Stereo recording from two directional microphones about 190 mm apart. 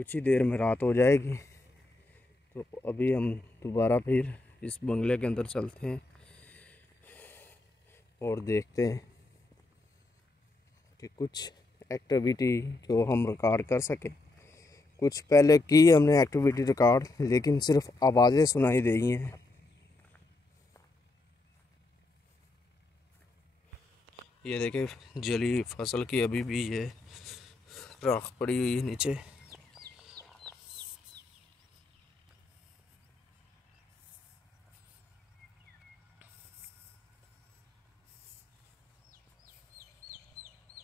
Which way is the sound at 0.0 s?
10° left (ahead or behind).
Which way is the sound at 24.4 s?
5° left (ahead or behind).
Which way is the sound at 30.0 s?
5° left (ahead or behind).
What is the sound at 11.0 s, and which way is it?
Speech, 20° left (ahead or behind).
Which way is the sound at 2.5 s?
10° left (ahead or behind).